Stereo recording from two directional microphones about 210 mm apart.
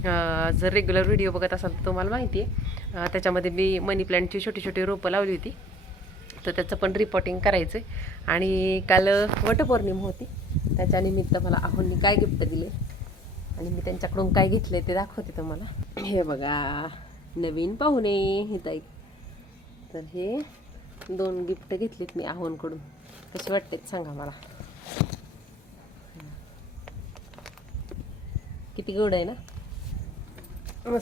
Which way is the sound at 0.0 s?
10° left (ahead or behind).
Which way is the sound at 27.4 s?
Centre (ahead or behind).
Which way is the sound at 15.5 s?
20° left (ahead or behind).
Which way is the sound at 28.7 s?
20° left (ahead or behind).